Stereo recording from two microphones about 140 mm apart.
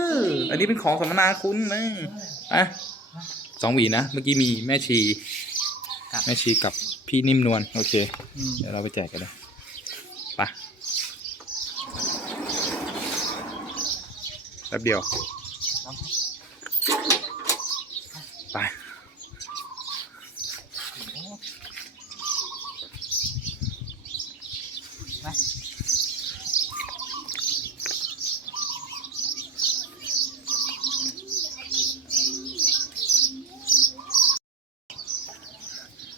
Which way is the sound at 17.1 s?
20° left (ahead or behind).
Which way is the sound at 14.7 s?
15° left (ahead or behind).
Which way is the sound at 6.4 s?
50° left (ahead or behind).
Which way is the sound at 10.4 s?
25° left (ahead or behind).